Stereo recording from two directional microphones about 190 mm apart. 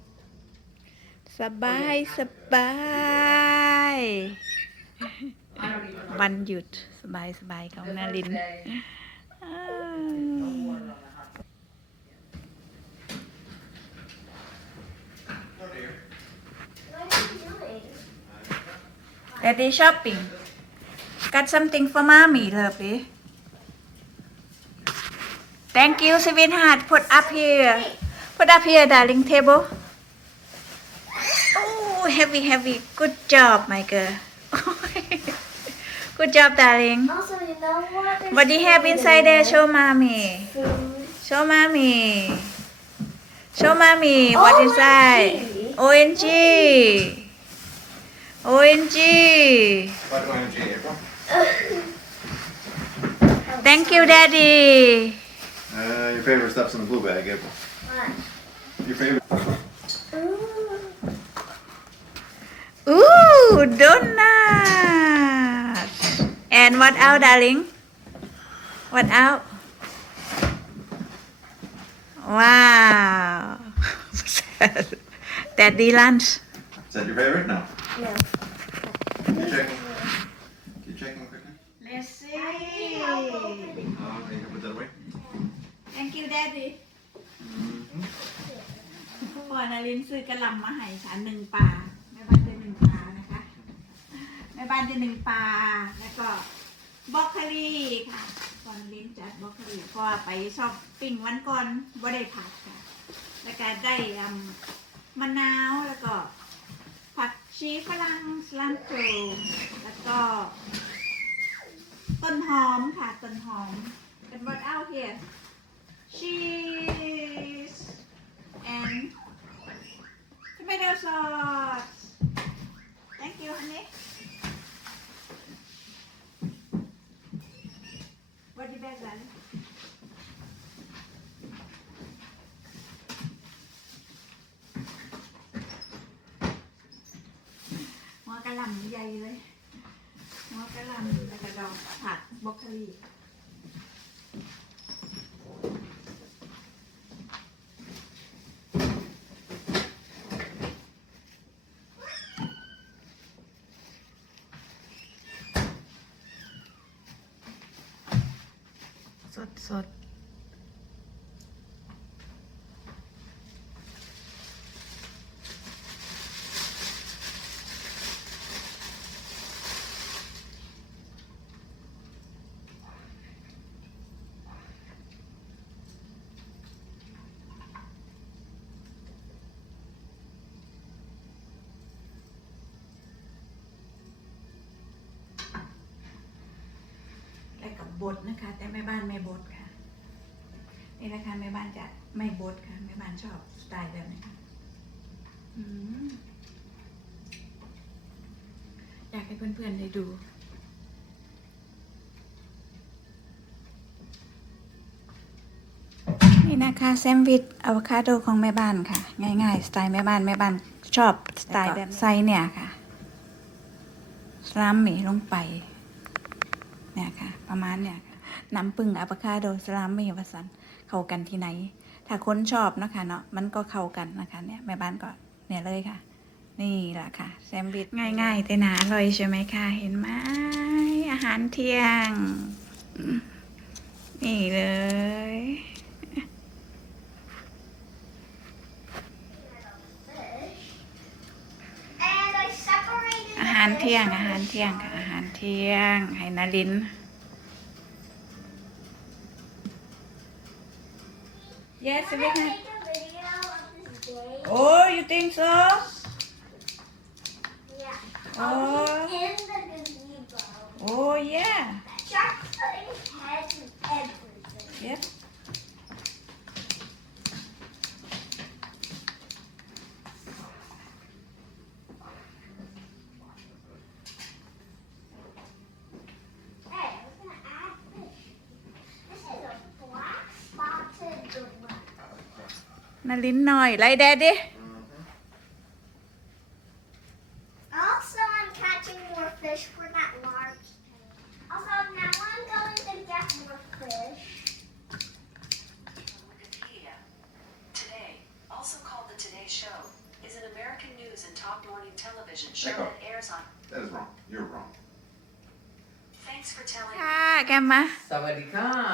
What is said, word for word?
สบายสบายวันหยุดสบายสบายของนารินDaddy shopping. Got something for mommy, lovely. Thank you, sweetheart. Put up here. Put up here, darling. Table. Oh, heavy, heavy. Good job, my girl. Good job, darling. Also, you know what? What do you have inside there? Show mommy. Food. Show mommy. Show mommy what inside. O M G. O M G. What O M G, April? Thank you, Daddy. Uh, your favorite stuff's in the blue bag, April. What? Your favorite. Ooh. Ooh, donuts. And what out, darling? What out? Wow. Daddy lunch. Is that your favorite? No. No. Keep checking. Keep checking quickly. Let's see. Oh, you can put that away. Thank you, Daddy. พ่อนารินซื้อกระหล่ำมาให้ฉันหนึ่งปลาแม่บ้านจะหนึ่งปลานะคะแม่บ้านจะหนึ่งปลาแล้วก็บรอกโคลีค่ะก่อนลิ้นจัดบรอกโคลีก็ไปช้อปปิ้งวันก่อนบ่ได้ผักค่ะแล้วก็ได้มะนาวแล้วก็ผักชีฝรั่งสลันโตแล้วก็ต้นหอมค่ะต้นหอมเป็น what out here cheese and tomato sauce thank you honey what the bag thenหัวกระหล่ำใหญ่เลยหัวกระหล่ำแล้วก็ดอกผักบรอกโคลี สดสดบดนะคะแต่แม่บ้านไม่บดค่ะนี่นะคะแม่บ้านจะไม่บดค่ะแม่บ้านชอบสไตล์แบบนี้ค่ะอยากให้เพื่อนๆได้ดูนี่นะคะแซนด์วิชอะโวคาโดของแม่บ้านค่ะง่ายๆสไตล์แม่บ้านแม่บ้านชอบสไตล์แบบไซส์เนี่ยค่ะสลัมมี่ลงไปเนี่ยค่ะประมาณเนี่ยน้ำผึ้งอะโวคาโดสลามมี่วัสันเข้ากันที่ไหนถ้าคนชอบนะคะเนาะมันก็เข้ากันนะคะเนี่ยแม่บ้านก็เนี่ยเลยค่ะนี่แหละค่ะแซนด์วิชง่ายๆแต่หนาอร่อยใช่ไหมคะเห็นไหมอาหารเที่ยงนี่เลยอาหารเที่ยงอาหารเที่ยงค่ะอาหารเที่ยงให้นารินYes, we can. Oh, you think so? Yeah. Oh. In the gazebo. Oh, yeah. Sharks putting heads in everything. Yep. Now, lean noise. Like Daddy. Also, I'm catching more fish for that large tank. Also, now I'm going to get more fish. Wikipedia. Today, also called The Today Show, is an American news and talk morning television show Echo. that airs on... That is wrong. You're wrong. Thanks for telling me. Ah, Gamma. Sawadee ka.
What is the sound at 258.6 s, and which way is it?
Speech, 40° right (ahead or behind).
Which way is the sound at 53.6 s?
Centre (ahead or behind).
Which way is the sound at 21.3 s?
Centre (ahead or behind).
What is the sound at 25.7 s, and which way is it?
A woman's voice, 5° left (ahead or behind).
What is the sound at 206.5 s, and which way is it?
A woman's voice, 10° right (ahead or behind).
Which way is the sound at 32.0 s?
5° left (ahead or behind).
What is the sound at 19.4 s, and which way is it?
A woman's voice, 10° right (ahead or behind).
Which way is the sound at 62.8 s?
Centre (ahead or behind).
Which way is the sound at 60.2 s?
Centre (ahead or behind).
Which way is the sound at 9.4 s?
5° left (ahead or behind).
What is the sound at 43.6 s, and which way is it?
A woman's voice, centre (ahead or behind).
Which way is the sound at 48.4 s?
Centre (ahead or behind).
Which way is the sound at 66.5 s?
5° left (ahead or behind).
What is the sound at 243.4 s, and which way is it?
Speech, 5° right (ahead or behind).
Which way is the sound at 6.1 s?
30° left (ahead or behind).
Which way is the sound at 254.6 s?
35° right (ahead or behind).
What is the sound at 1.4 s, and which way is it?
A woman's voice, 40° left (ahead or behind).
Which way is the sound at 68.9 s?
5° right (ahead or behind).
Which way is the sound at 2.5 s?
40° left (ahead or behind).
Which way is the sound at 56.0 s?
15° left (ahead or behind).